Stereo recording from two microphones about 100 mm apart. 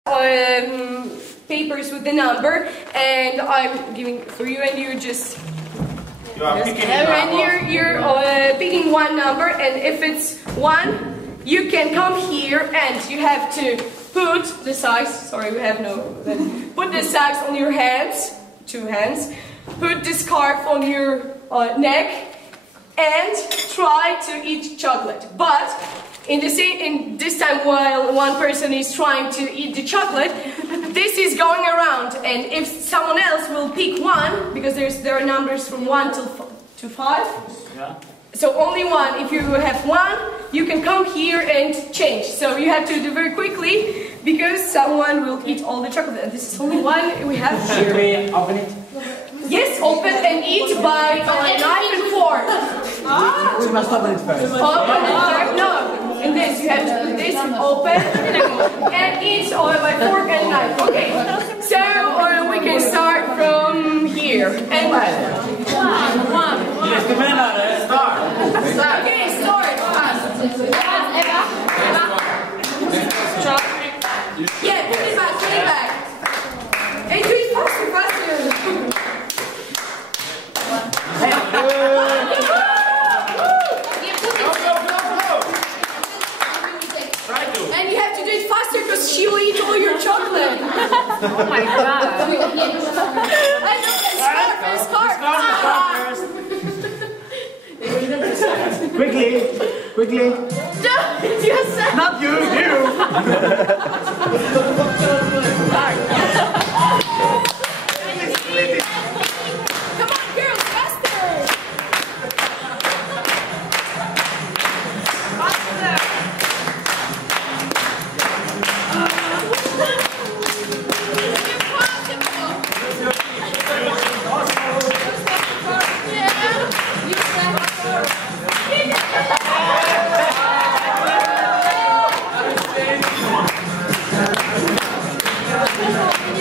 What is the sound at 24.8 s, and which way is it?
A woman's voice, centre (ahead or behind).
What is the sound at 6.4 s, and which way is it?
A man's voice, 20° left (ahead or behind).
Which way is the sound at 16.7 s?
Centre (ahead or behind).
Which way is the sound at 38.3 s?
Centre (ahead or behind).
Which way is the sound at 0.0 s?
5° right (ahead or behind).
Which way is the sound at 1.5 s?
Centre (ahead or behind).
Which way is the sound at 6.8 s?
Centre (ahead or behind).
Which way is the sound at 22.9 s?
5° left (ahead or behind).